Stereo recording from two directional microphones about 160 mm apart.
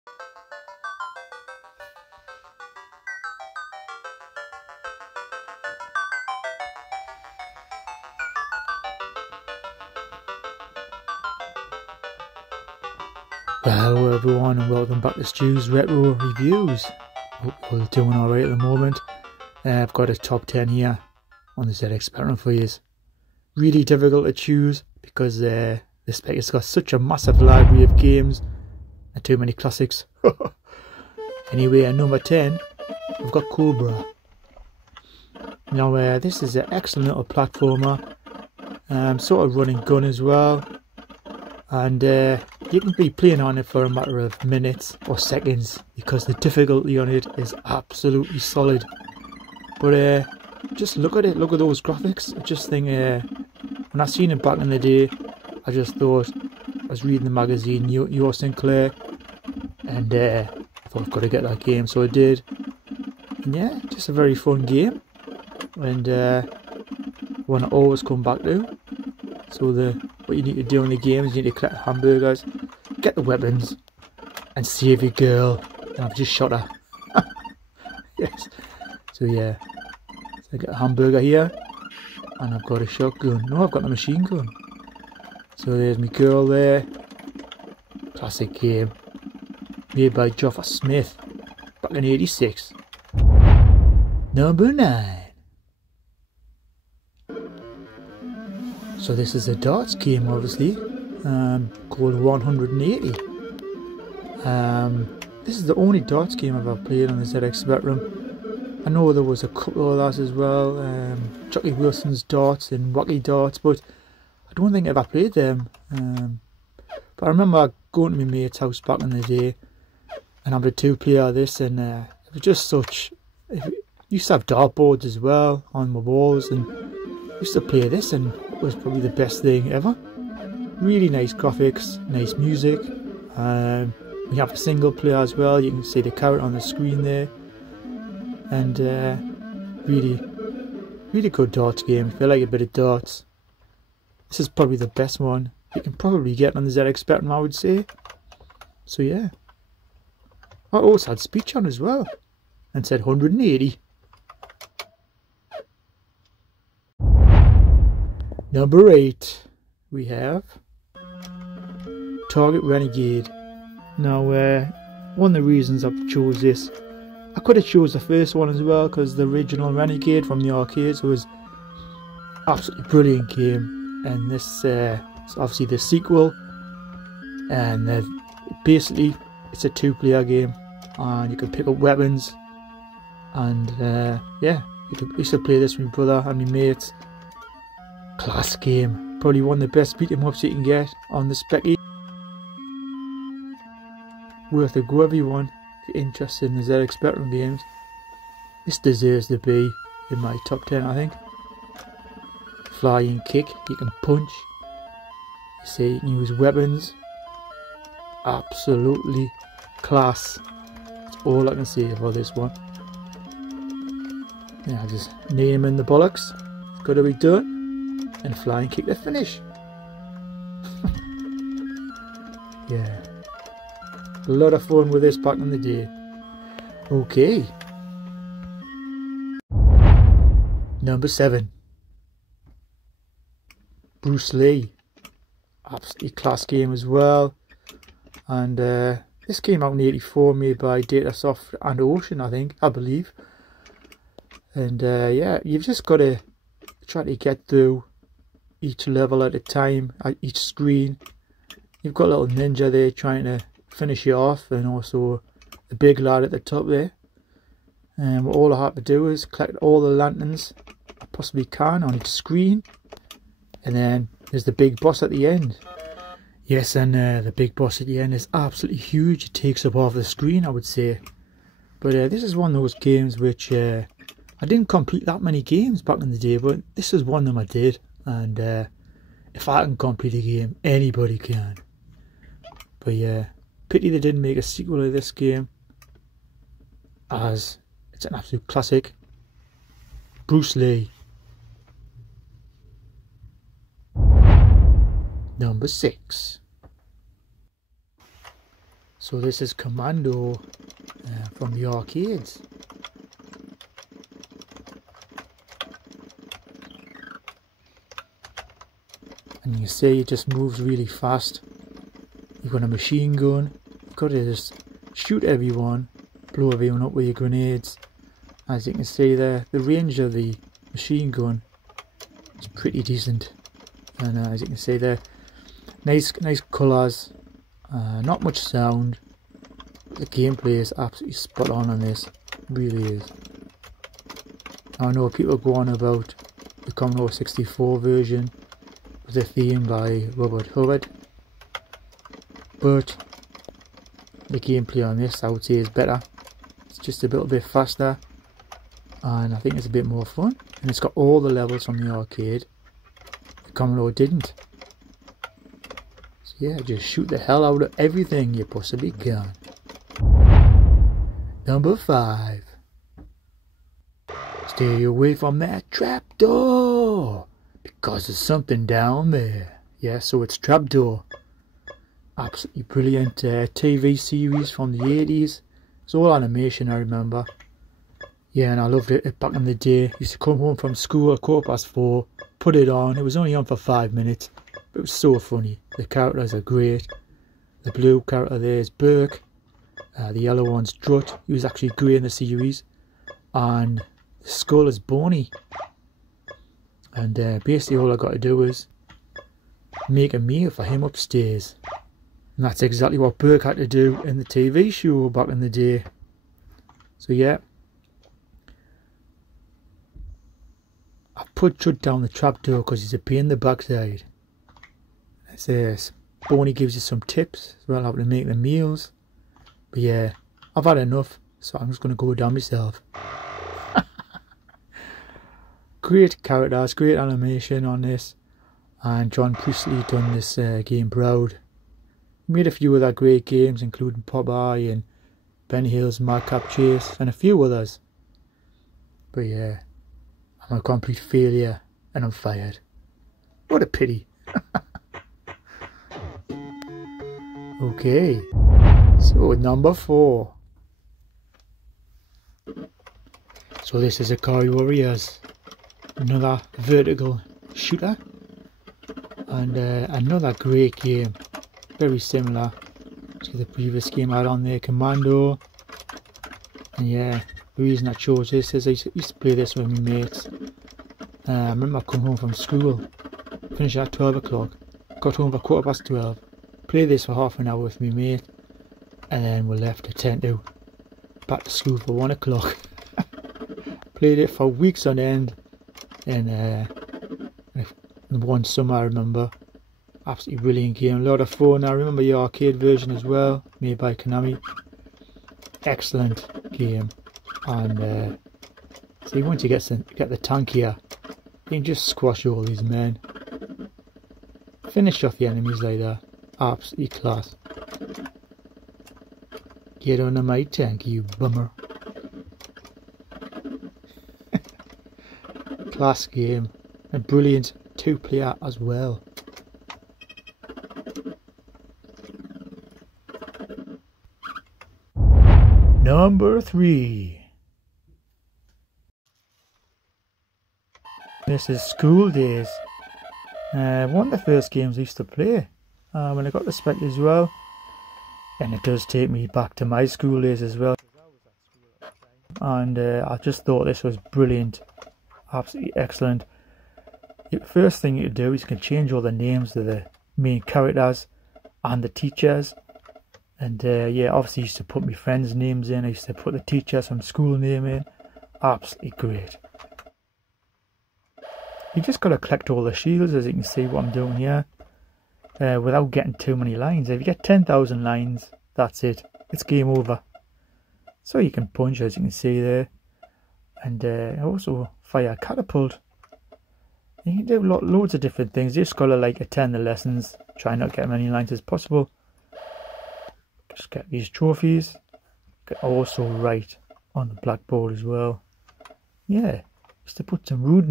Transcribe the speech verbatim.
Hello everyone and welcome back to Stu's Retro Reviews. Hope you're doing alright at the moment. Uh, I've got a top ten here on the Z X Spectrum for you. Really difficult to choose because uh, the Spectre's got such a massive library of games and too many classics. Anyway, at number ten, we've got Cobra. Now uh, this is an excellent little platformer, um, sort of run and gun as well, and uh, you can be playing on it for a matter of minutes or seconds because the difficulty on it is absolutely solid. But uh, just look at it, look at those graphics. I just think, uh, when I seen it back in the day, I just thought, I was reading the magazine Your Sinclair, and uh, I thought I've got to get that game, so I did. And yeah, just a very fun game, and uh, one I always come back to. So the what you need to do in the game is you need to collect hamburgers, get the weapons, and save your girl. And I've just shot her. Yes. So yeah, so I get a hamburger here, and I've got a shotgun. No, I've got a machine gun. So there's my girl there. Classic game, made by Joffa Smith back in eighty-six. Number nine. So this is a darts game, obviously, um, called one hundred eighty. Um, this is the only darts game I've ever played on the Z X Spectrum. I know there was a couple of others as well, um, Jockey Wilson's Darts and Wacky Darts, but I don't think I ever played them. Um, but I remember going to my mate's house back in the day and having a two-player of this, and uh, it was just such... I used to have dartboards as well on my walls, and I used to play this, and it was probably the best thing ever. Really nice graphics, nice music. Um, we have a single player as well, you can see the character on the screen there. And uh, really, really good darts game if you like a bit of darts. This is probably the best one you can probably get on the Z X Spectrum, I would say. So yeah. I also had speech on as well, and said one hundred eighty. Number eight, we have Target Renegade. Now, uh, one of the reasons I chose this, I could have chose the first one as well, because the original Renegade from the arcades was absolutely brilliant game, and this uh, is obviously the sequel, and uh, basically it's a two-player game, and you can pick up weapons, and uh, yeah, you can, I used to play this with my brother and my mates. Class game, probably one of the best beat 'em ups you can get on the Speccy. Worth a go everyone if you're interested in the Z X Spectrum games. This deserves to be in my top ten, I think. Flying kick, you can punch, you see, you can use weapons. Absolutely class. That's all I can say for this one. Yeah, I just knee him in the bollocks. It's got to be done, and flying kick the finish. Yeah. A lot of fun with this back in the day. Okay. Number seven. Bruce Lee. Absolutely class game as well. And uh, this came out in eighty-four, made by Datasoft and Ocean, I think, I believe. And uh, yeah, you've just got to try to get through each level at a time, at each screen. You've got a little ninja there trying to finish you off, and also the big lad at the top there. And all I have to do is collect all the lanterns I possibly can on each screen, and then there's the big boss at the end. Yes, and uh, the big boss at the end is absolutely huge. It takes up half the screen, I would say. But uh, this is one of those games which uh, I didn't complete that many games back in the day, but this is one of them I did. And uh, if I can complete a game, anybody can. But yeah, pity they didn't make a sequel of this game, as it's an absolute classic. Bruce Lee. Number six. So this is Commando uh, from the arcades. And you see it just moves really fast. You've got a machine gun. You've got to just shoot everyone, blow everyone up with your grenades. As you can see there, the range of the machine gun is pretty decent. And uh, as you can see there, nice nice colours, uh, not much sound. The gameplay is absolutely spot on on this, really is. Now, I know people go on about the Commodore sixty-four version with a theme by Robert Hubbard, but the gameplay on this I would say is better. It's just a little bit faster, and I think it's a bit more fun, and it's got all the levels from the arcade. The Commodore didn't. So yeah, just shoot the hell out of everything you possibly can. Number five. Stay away from that trapdoor, because there's something down there. Yeah, so it's Trapdoor. Absolutely brilliant uh, T V series from the eighties. It's all animation, I remember. Yeah, and I loved it back in the day. Used to come home from school at quarter past four, put it on. It was only on for five minutes, but it was so funny. The characters are great. The blue character there is Burke. Uh, the yellow one's Drut. He was actually grey in the series. And the skull is Boney. And uh, basically all I got to do is make a meal for him upstairs. And that's exactly what Burke had to do in the T V show back in the day. So yeah, I put Drut down the trapdoor because he's a pain in the backside. It says Boney gives you some tips as well how to make the meals. But yeah, I've had enough, so I'm just going to go down myself. Great characters, great animation on this, and John Priestley done this uh, game proud. He made a few other great games, including Popeye and Ben Hill's Madcap Chase, and a few others. But yeah, I'm a complete failure, and I'm fired. What a pity. Okay. So number four. So this is Ikari Warriors, another vertical shooter, and uh, another great game, very similar to the previous game I had on there, Commando. And yeah, the reason I chose this is I used to play this with my mates. Uh, I remember I come home from school, finished at twelve o'clock, got home for quarter past twelve, played this for half an hour with my mate, and then we left at ten to back to school for one o'clock. Played it for weeks on end, and uh, one summer I remember, absolutely brilliant game, a lot of fun. I remember the arcade version as well, made by Konami. Excellent game. And uh, see, once you get some, get the tank here, you can just squash all these men, finish off the enemies like that. Absolutely class. Get under my tank, you bummer. Class game, and brilliant two player as well. Number three. This is School Days. Uh, one of the first games I used to play uh, when I got the spec as well. And it does take me back to my school days as well. And uh, I just thought this was brilliant. Absolutely excellent. The first thing you do is you can change all the names of the main characters and the teachers. And uh, yeah, obviously I used to put my friends' names in. I used to put the teachers from school name in. Absolutely great. You just got to collect all the shields, as you can see what I'm doing here. Uh, without getting too many lines. If you get ten thousand lines, that's it. It's game over. So you can punch, as you can see there. And uh, also fire a catapult. You can do lo loads of different things. You just got to like attend the lessons. Try not to get as many lines as possible. Just get these trophies. You can also write on the blackboard as well. Yeah, just to put some rudeness.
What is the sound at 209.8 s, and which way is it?
Speech, 40° right (ahead or behind).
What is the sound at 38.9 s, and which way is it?
Speech, 40° right (ahead or behind).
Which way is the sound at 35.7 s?
40° right (ahead or behind).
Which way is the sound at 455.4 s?
25° right (ahead or behind).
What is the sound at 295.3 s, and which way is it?
Speech, 45° right (ahead or behind).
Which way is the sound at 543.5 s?
10° right (ahead or behind).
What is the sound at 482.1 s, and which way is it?
Speech, 35° right (ahead or behind).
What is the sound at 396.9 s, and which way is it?
Speech, 40° right (ahead or behind).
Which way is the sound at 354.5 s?
25° right (ahead or behind).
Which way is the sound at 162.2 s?
40° right (ahead or behind).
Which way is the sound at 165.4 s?
50° right (ahead or behind).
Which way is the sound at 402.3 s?
50° right (ahead or behind).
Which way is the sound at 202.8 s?
35° right (ahead or behind).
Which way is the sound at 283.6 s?
45° right (ahead or behind).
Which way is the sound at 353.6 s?
30° right (ahead or behind).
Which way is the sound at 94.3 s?
35° right (ahead or behind).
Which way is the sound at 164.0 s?
50° right (ahead or behind).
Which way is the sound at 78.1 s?
30° right (ahead or behind).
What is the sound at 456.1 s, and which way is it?
Speech, 45° right (ahead or behind).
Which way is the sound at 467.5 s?
35° right (ahead or behind).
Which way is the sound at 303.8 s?
25° right (ahead or behind).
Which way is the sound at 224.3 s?
30° right (ahead or behind).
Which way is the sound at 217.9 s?
25° right (ahead or behind).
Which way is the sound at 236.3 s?
30° right (ahead or behind).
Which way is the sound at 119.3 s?
35° right (ahead or behind).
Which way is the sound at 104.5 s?
35° right (ahead or behind).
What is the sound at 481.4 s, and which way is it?
Speech, 30° right (ahead or behind).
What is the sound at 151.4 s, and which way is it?
Speech, 40° right (ahead or behind).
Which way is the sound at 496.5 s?
35° right (ahead or behind).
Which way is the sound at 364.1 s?
25° right (ahead or behind).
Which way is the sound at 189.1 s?
35° right (ahead or behind).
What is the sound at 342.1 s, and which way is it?
Sewing machine, 30° right (ahead or behind).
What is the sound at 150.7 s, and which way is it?
Music, 40° right (ahead or behind).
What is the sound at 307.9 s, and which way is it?
Typewriter, 15° right (ahead or behind).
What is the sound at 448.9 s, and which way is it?
Speech, 35° right (ahead or behind).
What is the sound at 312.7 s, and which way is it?
Speech, 35° right (ahead or behind).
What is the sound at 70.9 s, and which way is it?
Speech, 35° right (ahead or behind).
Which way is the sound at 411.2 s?
40° right (ahead or behind).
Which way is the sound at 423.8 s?
40° right (ahead or behind).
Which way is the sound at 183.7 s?
35° right (ahead or behind).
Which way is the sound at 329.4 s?
20° right (ahead or behind).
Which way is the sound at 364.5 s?
40° right (ahead or behind).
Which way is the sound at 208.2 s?
35° right (ahead or behind).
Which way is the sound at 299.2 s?
45° right (ahead or behind).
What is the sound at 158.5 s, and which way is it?
Speech, 40° right (ahead or behind).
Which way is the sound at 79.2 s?
30° right (ahead or behind).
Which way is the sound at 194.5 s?
35° right (ahead or behind).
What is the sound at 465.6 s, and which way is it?
Sewing machine, 25° right (ahead or behind).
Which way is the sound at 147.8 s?
15° right (ahead or behind).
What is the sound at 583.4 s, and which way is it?
Speech, 10° right (ahead or behind).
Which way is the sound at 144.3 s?
35° right (ahead or behind).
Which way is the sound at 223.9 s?
20° right (ahead or behind).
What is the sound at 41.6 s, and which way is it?
Speech, 40° right (ahead or behind).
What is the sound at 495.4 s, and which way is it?
Speech, 30° right (ahead or behind).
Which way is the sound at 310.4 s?
30° right (ahead or behind).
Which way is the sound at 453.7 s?
45° right (ahead or behind).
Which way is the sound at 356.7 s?
30° right (ahead or behind).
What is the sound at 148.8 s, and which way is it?
Speech, 40° right (ahead or behind).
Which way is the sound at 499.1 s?
30° right (ahead or behind).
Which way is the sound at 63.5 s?
35° right (ahead or behind).